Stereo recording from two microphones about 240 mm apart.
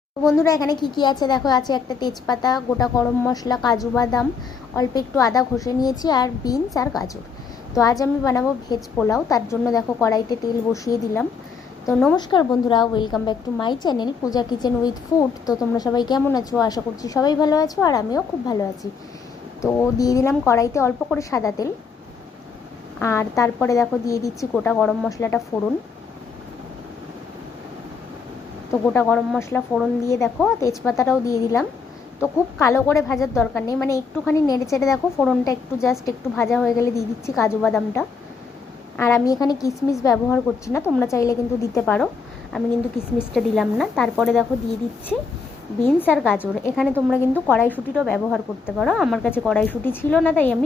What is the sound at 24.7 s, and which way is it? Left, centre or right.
A woman's voice, centre.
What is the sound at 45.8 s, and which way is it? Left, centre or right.
A woman's voice, centre.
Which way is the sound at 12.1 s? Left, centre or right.
Centre.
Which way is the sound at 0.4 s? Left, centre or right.
Centre.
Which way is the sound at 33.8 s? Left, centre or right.
Centre.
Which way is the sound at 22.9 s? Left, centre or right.
Centre.